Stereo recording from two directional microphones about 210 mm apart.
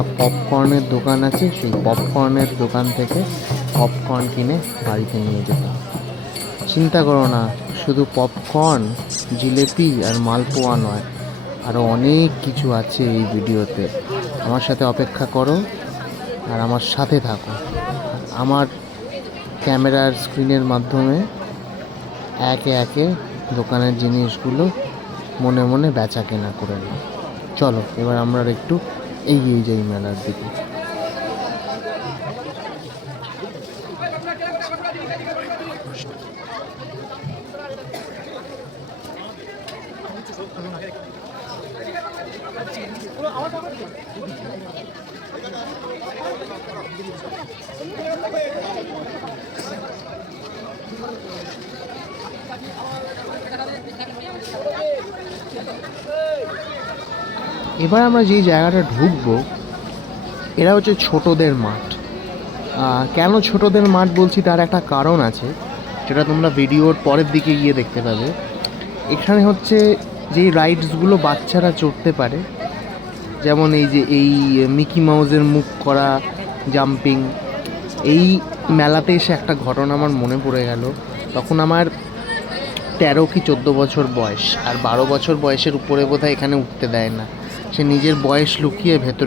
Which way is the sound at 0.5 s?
15° left (ahead or behind).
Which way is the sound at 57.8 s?
15° left (ahead or behind).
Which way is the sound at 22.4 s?
15° left (ahead or behind).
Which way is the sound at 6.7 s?
15° left (ahead or behind).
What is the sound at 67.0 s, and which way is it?
Speech, 5° left (ahead or behind).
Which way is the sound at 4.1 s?
10° left (ahead or behind).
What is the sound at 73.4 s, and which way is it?
Speech, 10° left (ahead or behind).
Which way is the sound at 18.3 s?
15° left (ahead or behind).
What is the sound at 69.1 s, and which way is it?
Speech, 10° left (ahead or behind).